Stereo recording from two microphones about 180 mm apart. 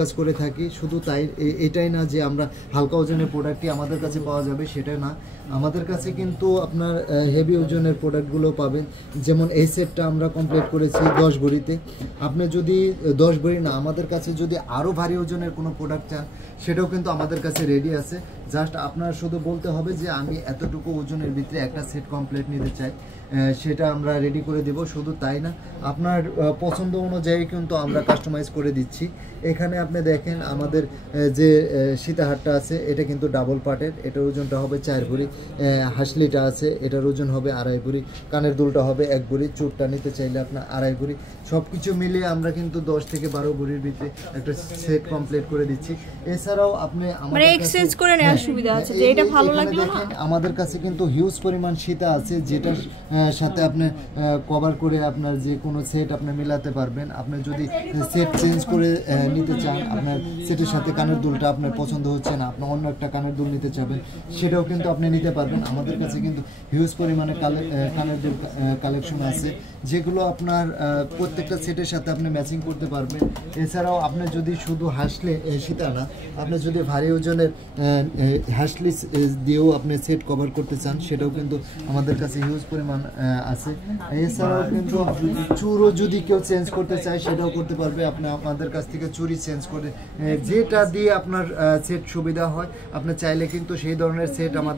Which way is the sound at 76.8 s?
25° right (ahead or behind).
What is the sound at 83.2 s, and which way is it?
Speech, centre (ahead or behind).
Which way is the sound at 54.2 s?
30° left (ahead or behind).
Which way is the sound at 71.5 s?
65° left (ahead or behind).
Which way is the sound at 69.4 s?
45° left (ahead or behind).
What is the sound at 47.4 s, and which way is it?
A woman's voice, 50° right (ahead or behind).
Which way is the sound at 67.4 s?
40° left (ahead or behind).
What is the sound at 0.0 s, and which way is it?
A man's voice, 35° left (ahead or behind).